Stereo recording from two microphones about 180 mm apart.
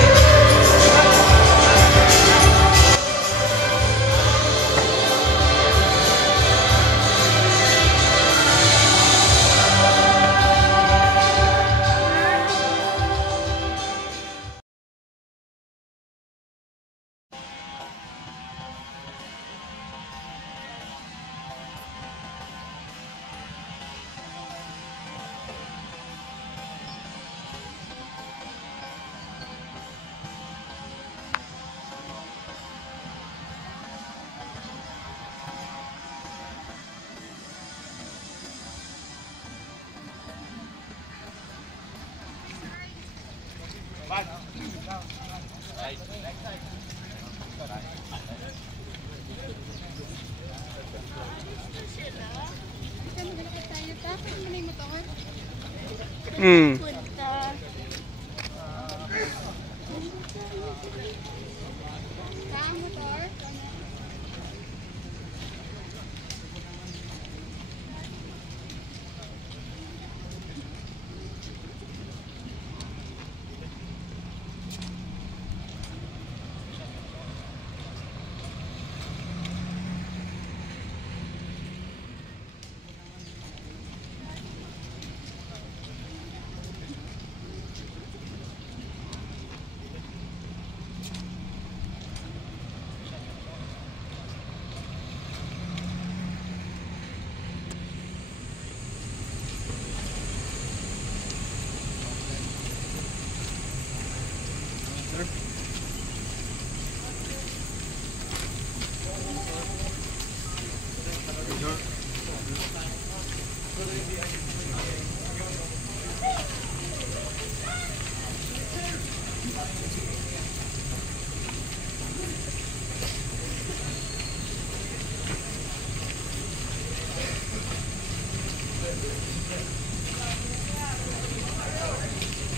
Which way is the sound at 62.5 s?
45° right (ahead or behind).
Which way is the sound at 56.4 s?
10° left (ahead or behind).